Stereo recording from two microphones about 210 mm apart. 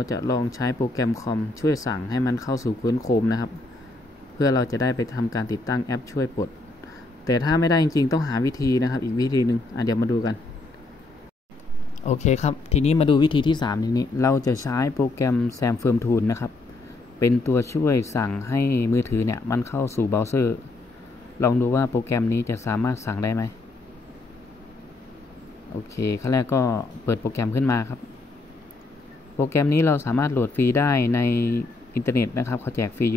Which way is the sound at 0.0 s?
15° left (ahead or behind).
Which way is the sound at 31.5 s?
45° left (ahead or behind).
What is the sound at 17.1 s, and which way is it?
Speech, 15° left (ahead or behind).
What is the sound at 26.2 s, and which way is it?
Speech, 15° left (ahead or behind).